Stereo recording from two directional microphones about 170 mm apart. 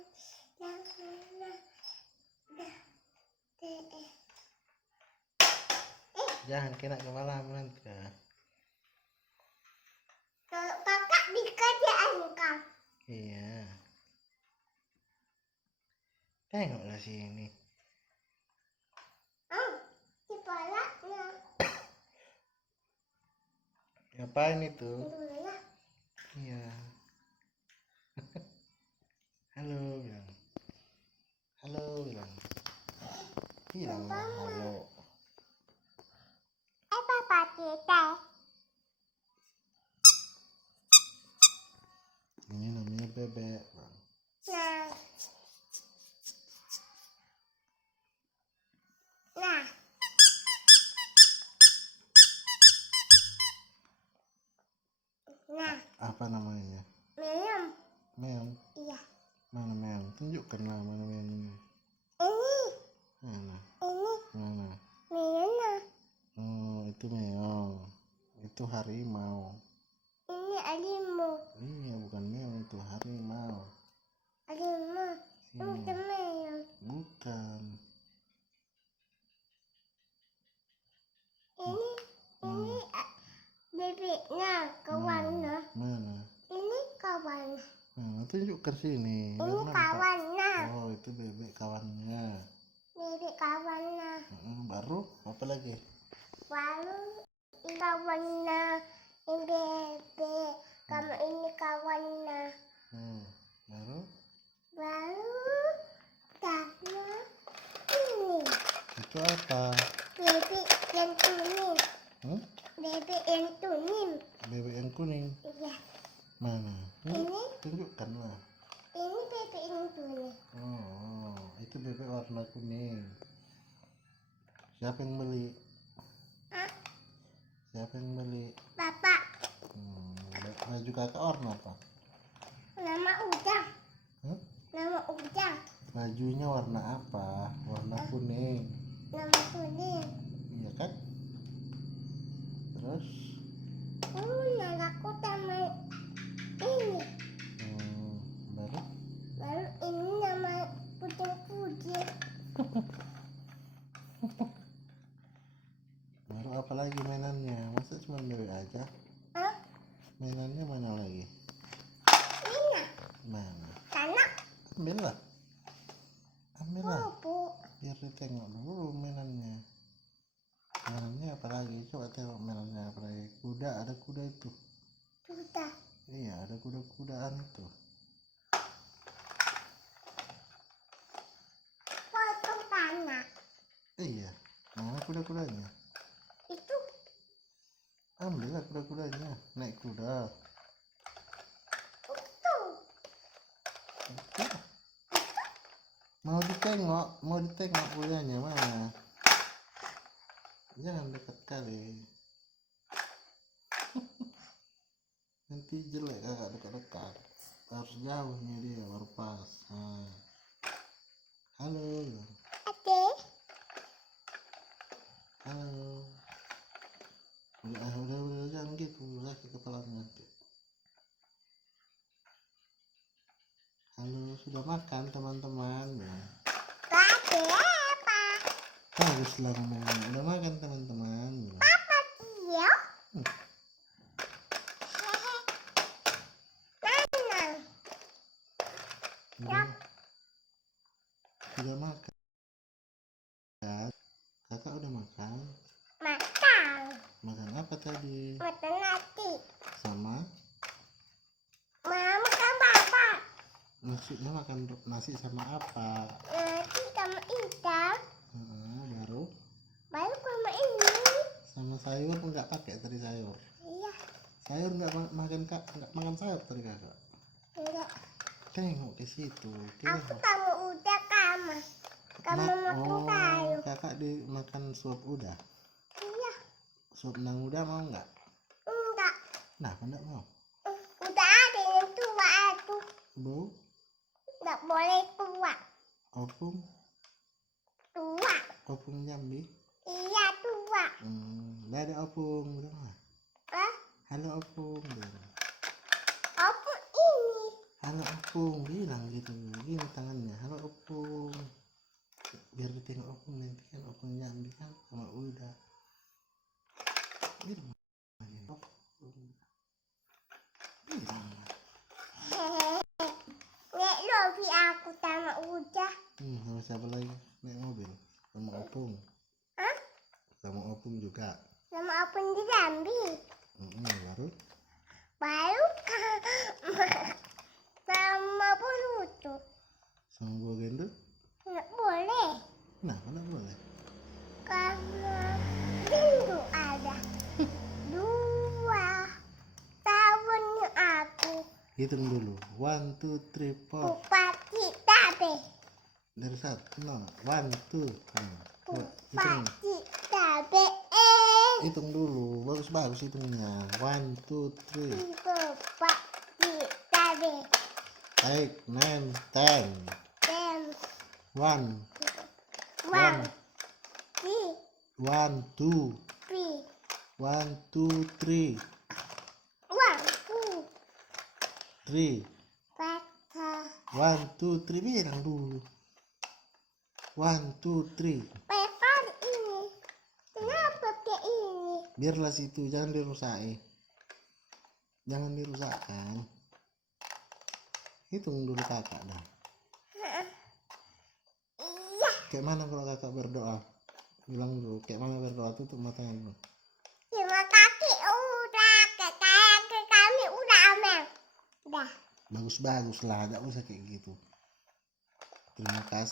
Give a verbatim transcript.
Jangan kena kepala nanti. Kalau kakak di kerjaan kak. Iya. Tengoklah sini. Oh, kepalanya. Ngapain itu? Iya. Halo bilang. Halo bilang. Bilang halo. Eh papa kita. Ini namanya bebek bang. Nah. Nah. Nah. Apa namanya? Meong. Meong. Iya. Mana meong? Tunjukkanlah mana meong ini. Ini. Mana? Ini. Mana? Meong. Oh, itu meong. Itu harimau. Ini harimau. Iya, bukan meong, itu harimau. Harimau. Bukan meong. Bukan. Ini, hmm. ini bebeknya, kawannya. Mana? Ini kawannya. Nah, tunjukkan sini. Ini kawannya. Oh, itu bebek kawannya. Bebek kawannya. Hmm, baru apa lagi? Baru kawannya. Ini bebek. Kamu hmm. ini kawannya. Hmm, baru? Baru sama ini. Itu apa? Bebek yang kuning. Hmm? Bebek yang kuning. Bebek yang kuning? Iya. Mana? Ini, ini tunjukkanlah. Ini bebek yang kuning. Oh, itu bebek warna kuning. Siapa yang beli? Hah? Siapa yang beli? Bapak. Hmm, baju kakak warna apa? Nama Ujang. Hmm? Nama Ujang. Bajunya warna apa? Warna uh, kuning. Nama kuning. Iya kan? Terus? Oh, nama aku sama ini. Hmm, baru? Baru ini nama kucing-kucing. Baru apa lagi mainannya? Masa cuma bebek aja? Hah? Mainannya mana lagi? Ini. Mana? Sana. Ambillah. Ambillah. Oh, biar ditengok dulu mainannya. Mainannya apa lagi? Coba tengok mainannya apa lagi. Kuda, ada kuda itu. Kuda. Iya, ada kuda-kudaan itu. Potong tanah. Iya, mana kuda-kudanya? Itu. Ambillah kuda-kudanya. Naik kuda. Itu. Itu. Mau ditengok, mau ditengok kudanya mana? Jangan dekat kali. Nanti jelek kakak dekat-dekat. Harus jauhnya dia baru pas. Nah. Halo. Ade. Halo. Udah, udah, udah, jangan gitu. Sakit kepala nanti. Halo, sudah makan teman-teman? Papa. Baguslah ngomongnya. Udah makan teman-teman? Papa iya. Hmm. Sudah, sudah makan? Kakak udah makan? Makan. Makan apa tadi? Makan nasi. Sama? Mama makan papa. Maksudnya makan nasi sama apa? Nasi sama ikan. Nah, baru? Baru sama ini. Sama sayur enggak pakai tadi sayur? Iya. Sayur enggak makan kak? Enggak makan sayur tadi kakak? Enggak. Tengok di situ. Aku kamu udah kamu. Kamu Ma makan oh, sayur. Kakak dimakan suap udah? Iya. Suap nang udah mau enggak? Enggak. Nah, enggak mau? Udah ada yang tua aku. Bu? Enggak boleh tua. Opung? Tua. Opung Jambi? Iya, tua. Hmm, ada opung. Hah? Halo opung. Opung ini. Halo opung, bilang gitu. Gini tangannya. Halo opung. Biar ditengok opung nanti kan opung Jambi kan sama udah. Bilang. Bilang. Nek Lobi aku sama udah. Hmm, sama siapa lagi? Naik mobil sama opung. Hah? Sama opung juga. Sama opung di Jambi. Hmm, baru? Baru sama Boruto. Sama gua gendut? Nggak boleh. Nah, nggak boleh? Karena gendut ada dua tahunnya aku. Hitung dulu. One, two, three, four. Bupati Tabe. Dari satu, no. One, two. Bupati Tabe. Hitung dulu. Bagus-bagus hitungnya. One, two, three. Bupati Tabe. Eight, nine, ten. Ten. One. One. Three. One, two. Three. One, two, three. One, two. Three. Peta. One, two, three. Bilang dulu. One, two, three. Peta ini. Kenapa kayak ini? Biarlah situ, jangan dirusakin. Jangan dirusakkan. Hitung dulu kakak dah. Iya. Kayak mana kalau kakak berdoa? Bilang dulu. Kayak mana berdoa? Tutup matanya dulu. Terima kasih udah kayak ke kami udah aman. Udah. Bagus-bagus lah, enggak usah kayak gitu. Terima kasih.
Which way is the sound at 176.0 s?
25° right (ahead or behind).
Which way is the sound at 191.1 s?
5° left (ahead or behind).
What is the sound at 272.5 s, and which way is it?
Child singing, 10° right (ahead or behind).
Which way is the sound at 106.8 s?
35° right (ahead or behind).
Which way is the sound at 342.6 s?
50° right (ahead or behind).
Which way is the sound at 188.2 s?
25° right (ahead or behind).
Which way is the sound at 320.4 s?
45° right (ahead or behind).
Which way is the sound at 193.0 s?
Centre (ahead or behind).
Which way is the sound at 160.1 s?
50° right (ahead or behind).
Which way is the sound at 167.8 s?
40° right (ahead or behind).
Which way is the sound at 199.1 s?
15° left (ahead or behind).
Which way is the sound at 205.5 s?
35° right (ahead or behind).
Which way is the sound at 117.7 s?
45° right (ahead or behind).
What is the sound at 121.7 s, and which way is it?
Speech, 35° right (ahead or behind).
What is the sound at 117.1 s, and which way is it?
Child singing, 15° right (ahead or behind).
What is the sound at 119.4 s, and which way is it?
Child singing, 20° right (ahead or behind).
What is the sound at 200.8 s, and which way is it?
Music, 35° right (ahead or behind).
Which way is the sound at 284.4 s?
5° right (ahead or behind).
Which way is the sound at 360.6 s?
15° right (ahead or behind).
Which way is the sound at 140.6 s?
40° right (ahead or behind).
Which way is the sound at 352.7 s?
45° right (ahead or behind).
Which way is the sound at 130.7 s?
35° right (ahead or behind).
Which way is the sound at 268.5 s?
50° right (ahead or behind).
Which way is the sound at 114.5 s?
45° right (ahead or behind).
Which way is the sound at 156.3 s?
40° right (ahead or behind).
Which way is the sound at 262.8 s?
50° right (ahead or behind).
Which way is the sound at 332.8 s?
50° right (ahead or behind).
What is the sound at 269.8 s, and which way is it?
Babbling, 10° right (ahead or behind).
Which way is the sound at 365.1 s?
45° right (ahead or behind).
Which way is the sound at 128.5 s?
10° right (ahead or behind).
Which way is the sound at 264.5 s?
50° right (ahead or behind).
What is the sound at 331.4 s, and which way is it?
Babbling, 10° right (ahead or behind).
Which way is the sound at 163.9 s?
15° right (ahead or behind).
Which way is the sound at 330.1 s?
50° right (ahead or behind).